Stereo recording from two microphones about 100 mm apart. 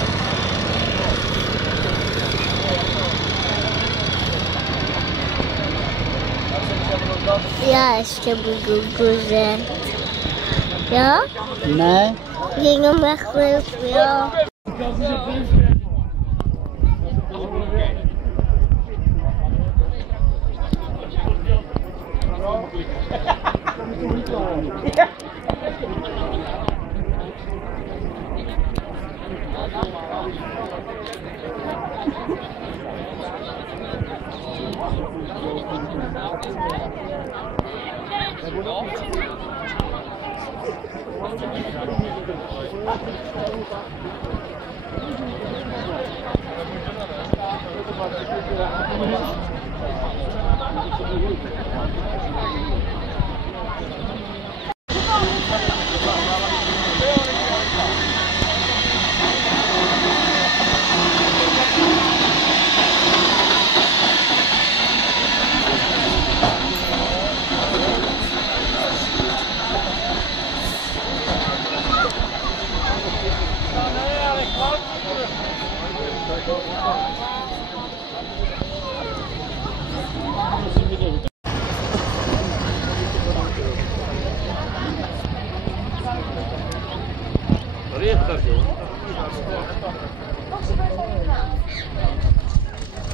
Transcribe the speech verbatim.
Ja, jeszcze był górze. Ja? Ne. Jego ma chwyt, ja. Orientação.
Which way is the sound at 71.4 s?
25° left (ahead or behind).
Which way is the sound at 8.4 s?
35° left (ahead or behind).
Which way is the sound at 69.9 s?
25° left (ahead or behind).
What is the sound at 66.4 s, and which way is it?
Vehicle, 30° left (ahead or behind).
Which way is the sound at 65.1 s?
25° left (ahead or behind).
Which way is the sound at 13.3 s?
5° left (ahead or behind).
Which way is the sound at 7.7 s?
40° right (ahead or behind).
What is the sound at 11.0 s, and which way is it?
A child's voice, 40° right (ahead or behind).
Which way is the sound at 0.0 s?
30° left (ahead or behind).